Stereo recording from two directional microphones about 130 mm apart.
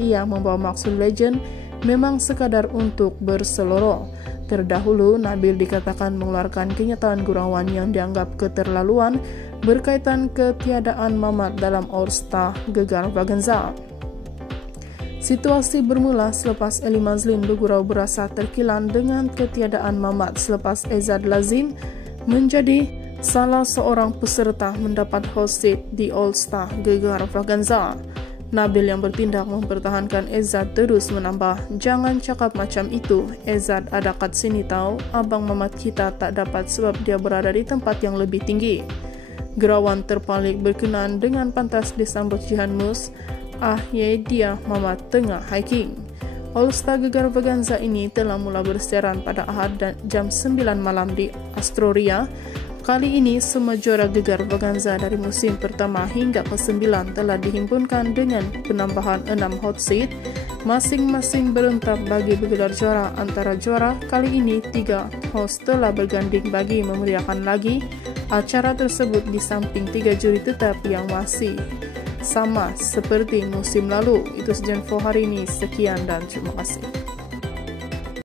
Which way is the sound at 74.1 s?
10° left (ahead or behind).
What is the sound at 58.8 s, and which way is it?
Speech, 40° left (ahead or behind).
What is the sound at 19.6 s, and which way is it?
A woman's voice, 45° left (ahead or behind).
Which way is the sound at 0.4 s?
35° left (ahead or behind).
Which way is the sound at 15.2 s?
45° left (ahead or behind).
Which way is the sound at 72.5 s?
40° left (ahead or behind).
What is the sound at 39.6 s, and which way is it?
A woman's voice, 45° left (ahead or behind).